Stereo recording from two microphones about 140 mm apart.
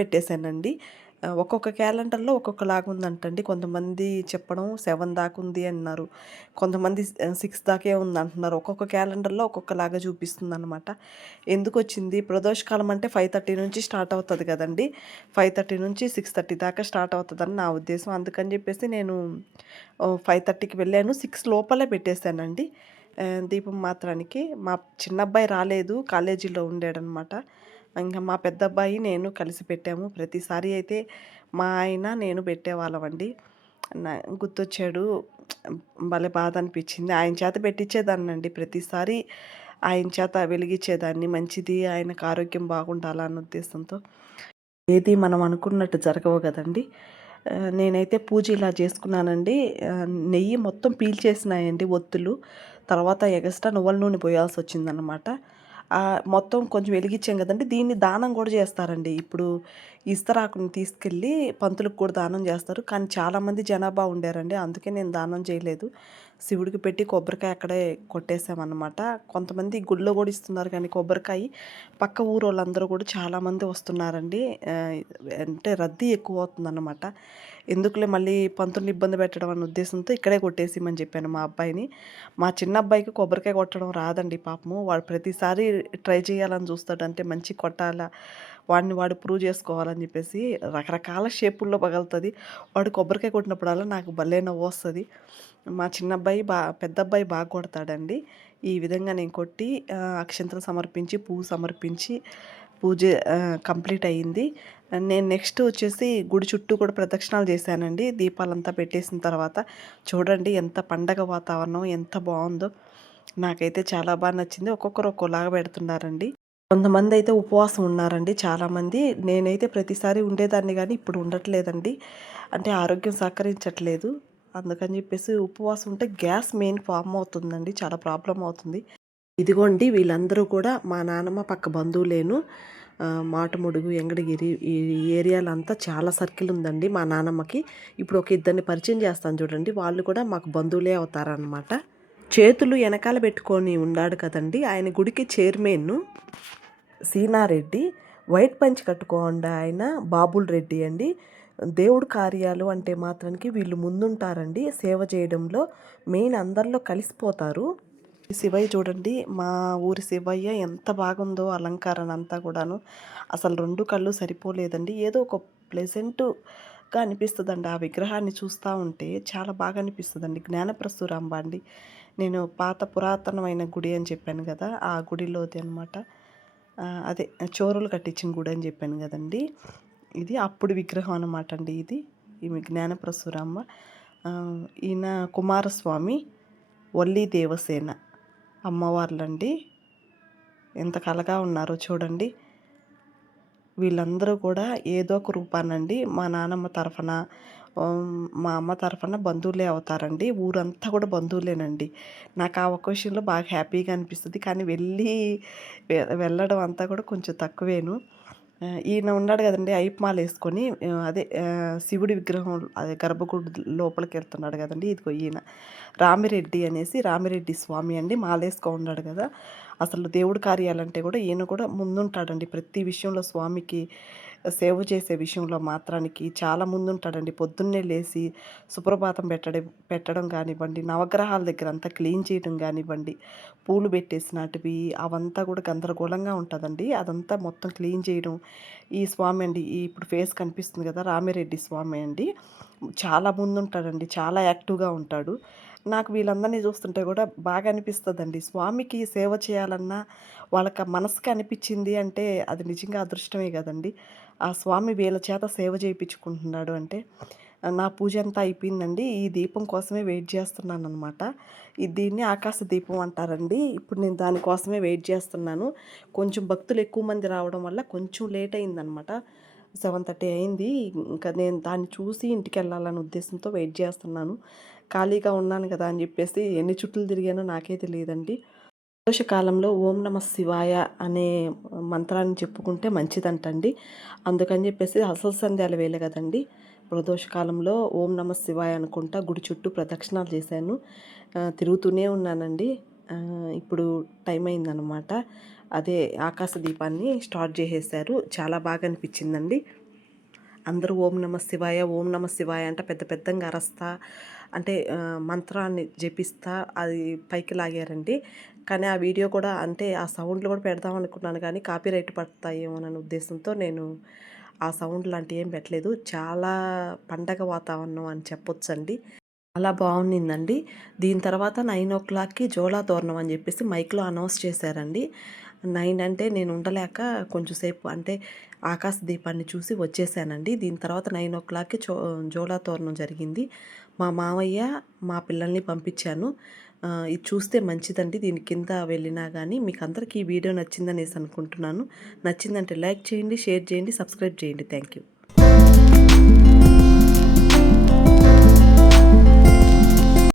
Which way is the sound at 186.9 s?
5° left (ahead or behind).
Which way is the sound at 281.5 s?
30° left (ahead or behind).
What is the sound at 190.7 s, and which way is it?
Speech, 5° left (ahead or behind).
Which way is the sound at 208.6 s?
5° left (ahead or behind).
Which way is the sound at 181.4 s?
5° left (ahead or behind).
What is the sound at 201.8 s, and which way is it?
Speech, 5° left (ahead or behind).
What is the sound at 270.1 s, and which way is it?
A woman's voice, 15° left (ahead or behind).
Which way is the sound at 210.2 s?
5° left (ahead or behind).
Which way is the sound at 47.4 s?
5° right (ahead or behind).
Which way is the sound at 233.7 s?
15° left (ahead or behind).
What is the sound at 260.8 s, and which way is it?
Speech, 25° left (ahead or behind).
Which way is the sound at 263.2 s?
Centre (ahead or behind).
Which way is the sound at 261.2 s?
15° left (ahead or behind).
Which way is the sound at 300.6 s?
10° right (ahead or behind).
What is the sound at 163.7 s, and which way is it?
Speech, 5° left (ahead or behind).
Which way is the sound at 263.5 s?
20° right (ahead or behind).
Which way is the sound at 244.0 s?
10° left (ahead or behind).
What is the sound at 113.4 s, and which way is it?
Speech, centre (ahead or behind).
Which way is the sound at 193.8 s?
5° left (ahead or behind).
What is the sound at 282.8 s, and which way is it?
Speech, 5° left (ahead or behind).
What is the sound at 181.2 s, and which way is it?
Speech, 15° left (ahead or behind).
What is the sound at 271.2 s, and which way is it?
Speech, 5° left (ahead or behind).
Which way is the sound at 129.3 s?
Centre (ahead or behind).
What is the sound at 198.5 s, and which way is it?
Speech, 5° left (ahead or behind).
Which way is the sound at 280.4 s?
5° left (ahead or behind).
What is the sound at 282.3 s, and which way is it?
Speech, 15° left (ahead or behind).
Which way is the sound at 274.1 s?
15° left (ahead or behind).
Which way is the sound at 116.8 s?
Centre (ahead or behind).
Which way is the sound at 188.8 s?
5° left (ahead or behind).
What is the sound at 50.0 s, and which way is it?
Speech, 10° left (ahead or behind).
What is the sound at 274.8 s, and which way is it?
A woman's voice, 5° left (ahead or behind).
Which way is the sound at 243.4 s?
25° left (ahead or behind).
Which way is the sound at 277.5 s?
Centre (ahead or behind).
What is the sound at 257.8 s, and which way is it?
A woman's voice, 15° left (ahead or behind).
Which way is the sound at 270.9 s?
15° left (ahead or behind).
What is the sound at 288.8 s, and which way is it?
Speech, 20° left (ahead or behind).